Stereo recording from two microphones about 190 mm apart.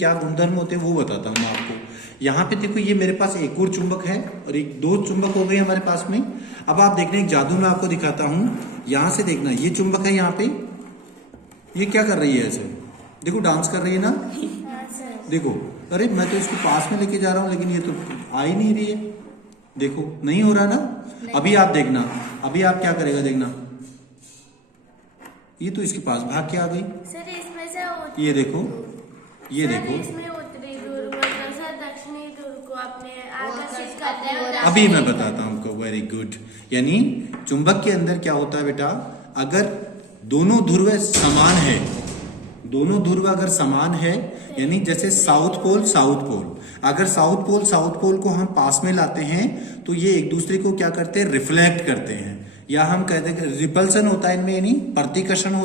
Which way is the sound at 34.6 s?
65° left (ahead or behind).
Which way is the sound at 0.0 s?
70° left (ahead or behind).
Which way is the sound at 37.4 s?
70° left (ahead or behind).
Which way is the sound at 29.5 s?
70° left (ahead or behind).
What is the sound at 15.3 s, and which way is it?
A man's voice, 60° left (ahead or behind).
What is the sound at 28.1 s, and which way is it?
A man's voice, 65° left (ahead or behind).